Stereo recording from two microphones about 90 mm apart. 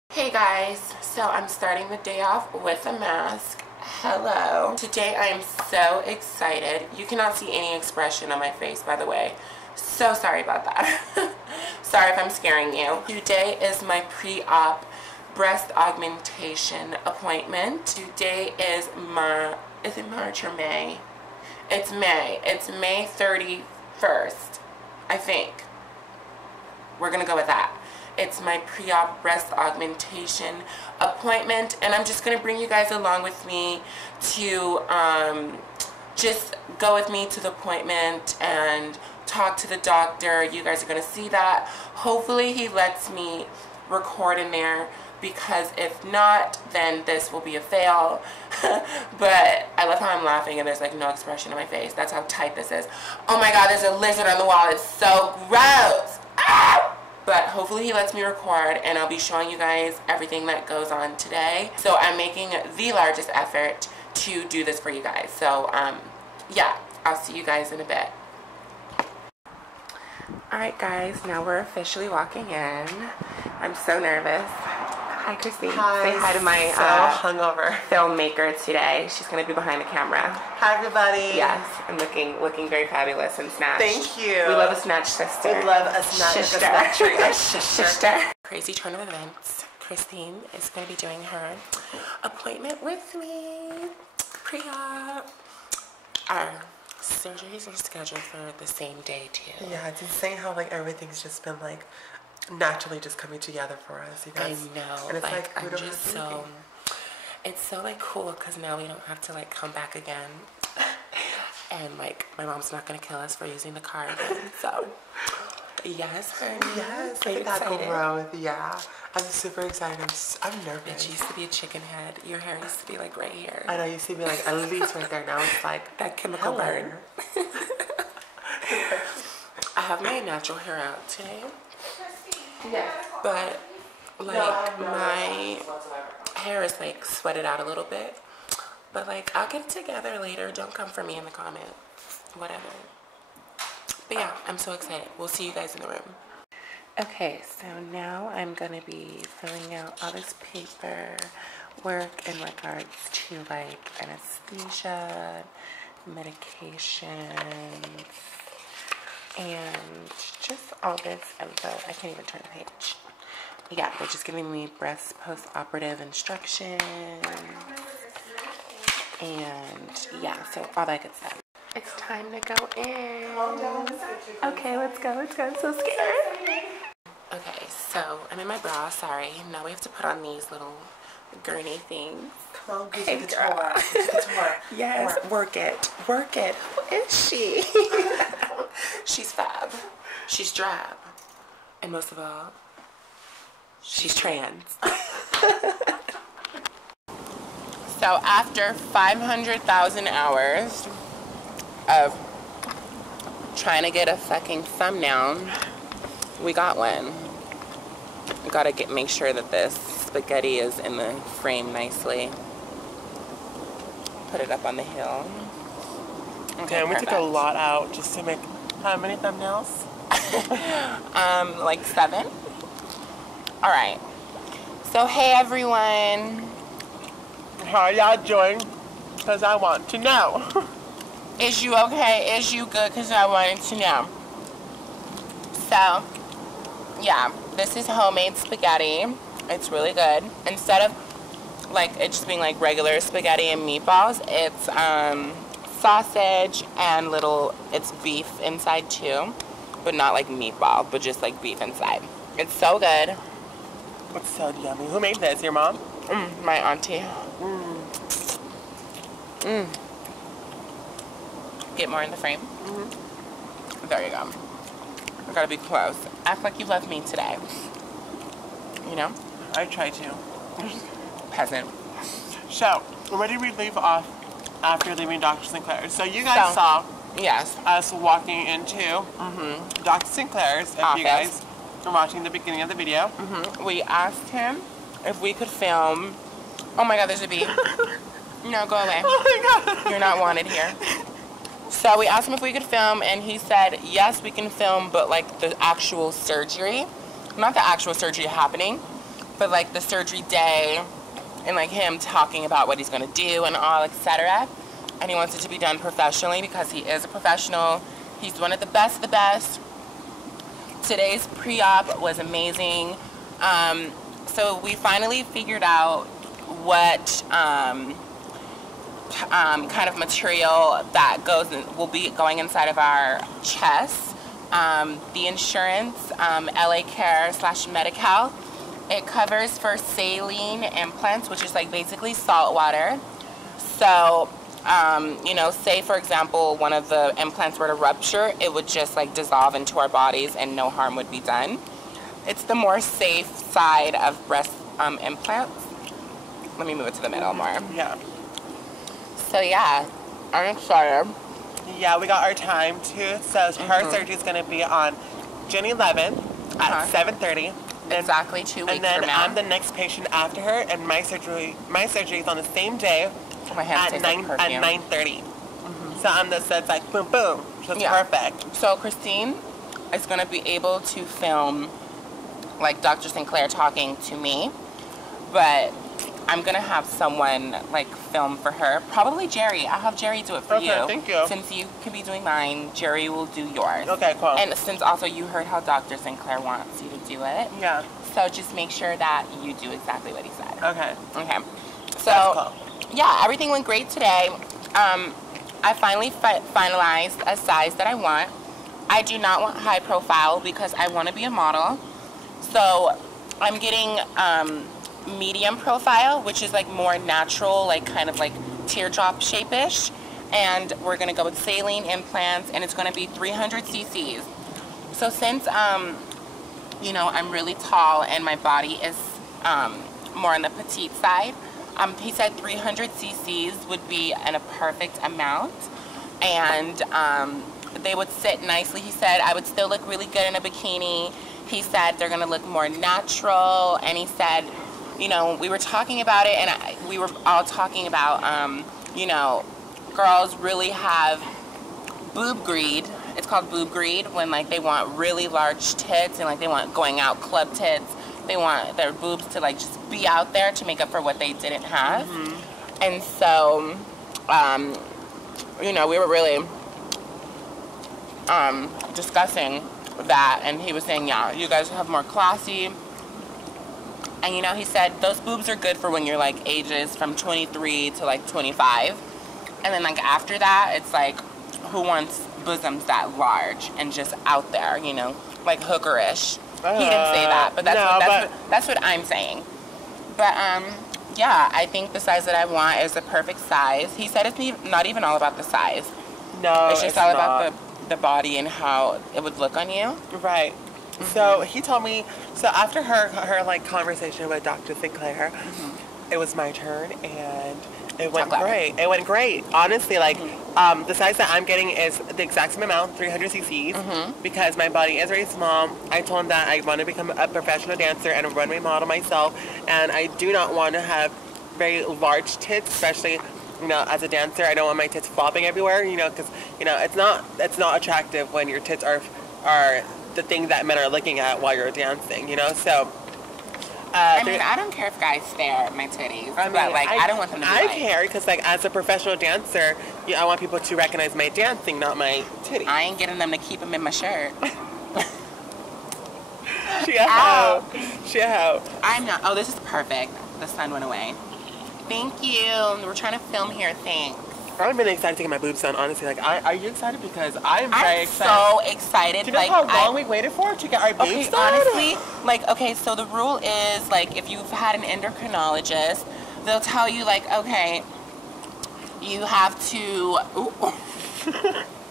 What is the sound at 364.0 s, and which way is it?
Speech, 10° right (ahead or behind).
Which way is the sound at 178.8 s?
10° right (ahead or behind).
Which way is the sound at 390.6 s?
10° right (ahead or behind).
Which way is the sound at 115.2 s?
30° right (ahead or behind).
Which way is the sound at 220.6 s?
5° left (ahead or behind).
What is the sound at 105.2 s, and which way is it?
Speech, 10° right (ahead or behind).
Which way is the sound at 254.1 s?
15° right (ahead or behind).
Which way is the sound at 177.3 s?
Centre (ahead or behind).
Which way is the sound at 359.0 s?
10° right (ahead or behind).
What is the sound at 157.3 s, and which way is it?
A woman's voice, 10° right (ahead or behind).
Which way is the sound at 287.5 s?
15° right (ahead or behind).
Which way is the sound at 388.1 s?
Centre (ahead or behind).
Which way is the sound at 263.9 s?
Centre (ahead or behind).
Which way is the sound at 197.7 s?
5° left (ahead or behind).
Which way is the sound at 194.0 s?
25° right (ahead or behind).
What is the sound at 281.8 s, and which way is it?
Speech, 15° right (ahead or behind).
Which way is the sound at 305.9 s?
Centre (ahead or behind).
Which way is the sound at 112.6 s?
15° right (ahead or behind).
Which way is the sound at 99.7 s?
Centre (ahead or behind).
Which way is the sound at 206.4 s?
Centre (ahead or behind).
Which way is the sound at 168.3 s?
10° right (ahead or behind).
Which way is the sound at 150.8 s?
20° right (ahead or behind).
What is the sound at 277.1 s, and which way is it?
Speech, 5° left (ahead or behind).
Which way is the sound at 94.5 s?
15° right (ahead or behind).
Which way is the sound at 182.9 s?
30° right (ahead or behind).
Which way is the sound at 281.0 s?
10° right (ahead or behind).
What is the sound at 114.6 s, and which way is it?
Speech, 10° right (ahead or behind).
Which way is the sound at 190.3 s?
5° right (ahead or behind).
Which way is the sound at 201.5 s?
Centre (ahead or behind).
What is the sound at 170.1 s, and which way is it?
Speech, 15° right (ahead or behind).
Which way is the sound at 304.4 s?
Centre (ahead or behind).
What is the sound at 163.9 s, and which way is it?
Speech, 10° right (ahead or behind).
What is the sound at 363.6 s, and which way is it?
Speech, 5° left (ahead or behind).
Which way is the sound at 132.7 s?
5° right (ahead or behind).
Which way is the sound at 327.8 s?
5° left (ahead or behind).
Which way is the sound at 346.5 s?
Centre (ahead or behind).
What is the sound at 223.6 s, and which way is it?
A woman's voice, centre (ahead or behind).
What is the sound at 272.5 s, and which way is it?
Speech, 10° right (ahead or behind).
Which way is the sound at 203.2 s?
Centre (ahead or behind).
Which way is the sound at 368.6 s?
5° left (ahead or behind).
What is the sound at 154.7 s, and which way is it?
Speech, 25° right (ahead or behind).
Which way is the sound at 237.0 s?
Centre (ahead or behind).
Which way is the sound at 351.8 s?
15° right (ahead or behind).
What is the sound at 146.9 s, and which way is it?
A woman's voice, 15° right (ahead or behind).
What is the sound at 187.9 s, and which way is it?
Laughter, centre (ahead or behind).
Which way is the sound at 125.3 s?
30° right (ahead or behind).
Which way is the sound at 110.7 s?
35° right (ahead or behind).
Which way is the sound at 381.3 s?
5° left (ahead or behind).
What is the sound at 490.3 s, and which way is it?
Speech, 15° right (ahead or behind).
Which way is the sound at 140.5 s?
10° right (ahead or behind).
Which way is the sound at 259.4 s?
15° right (ahead or behind).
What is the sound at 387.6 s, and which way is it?
Speech, 10° right (ahead or behind).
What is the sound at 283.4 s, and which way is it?
A woman's voice, centre (ahead or behind).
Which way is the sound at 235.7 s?
Centre (ahead or behind).